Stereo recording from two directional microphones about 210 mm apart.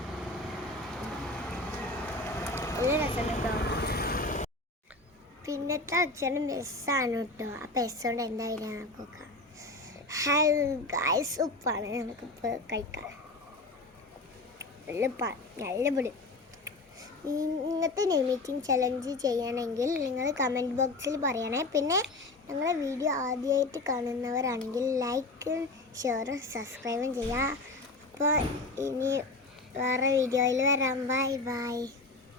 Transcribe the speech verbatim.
പിന്നത്തെ അക്ഷരം എസ് ആണ് കേട്ടോ. അപ്പോൾ എസ് കൊണ്ട് എന്താ വരിക നമുക്ക് നോക്കാം. ഹലോ ഗൈസ്, ഉപ്പാണ്. നമുക്കിപ്പോൾ കഴിക്കാം. നല്ല പാ നല്ല പൊടി. ഇങ്ങനത്തെ നെയ്മീറ്റിംഗ് ചലഞ്ച് ചെയ്യണമെങ്കിൽ നിങ്ങൾ കമൻറ്റ് ബോക്സിൽ പറയണേ. പിന്നെ ഞങ്ങളെ വീഡിയോ ആദ്യമായിട്ട് കാണുന്നവരാണെങ്കിൽ ലൈക്ക് ഷെയറും സബ്സ്ക്രൈബും ചെയ്യുക. അപ്പോൾ ഇനി വേറെ വീഡിയോയിൽ വരാം. Bye bye.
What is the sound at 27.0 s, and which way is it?
A child's voice, 10° right (ahead or behind).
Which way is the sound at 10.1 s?
15° right (ahead or behind).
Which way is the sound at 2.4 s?
15° left (ahead or behind).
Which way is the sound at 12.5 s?
60° right (ahead or behind).